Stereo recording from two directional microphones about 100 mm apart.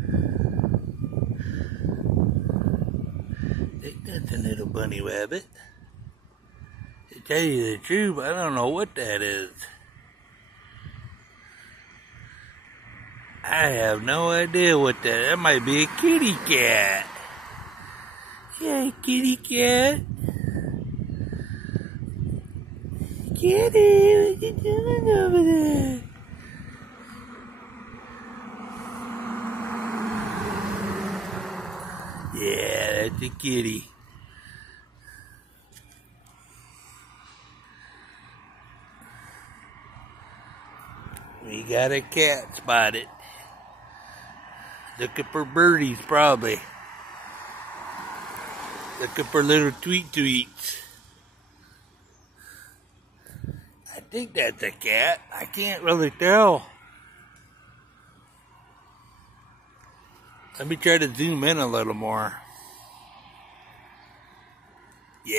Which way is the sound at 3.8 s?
20° right (ahead or behind).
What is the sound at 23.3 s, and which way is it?
Speech, 15° right (ahead or behind).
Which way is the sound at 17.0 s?
Centre (ahead or behind).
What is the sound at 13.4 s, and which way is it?
Speech, 15° right (ahead or behind).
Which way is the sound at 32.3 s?
15° right (ahead or behind).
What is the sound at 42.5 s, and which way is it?
Speech, 15° right (ahead or behind).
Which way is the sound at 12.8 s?
25° left (ahead or behind).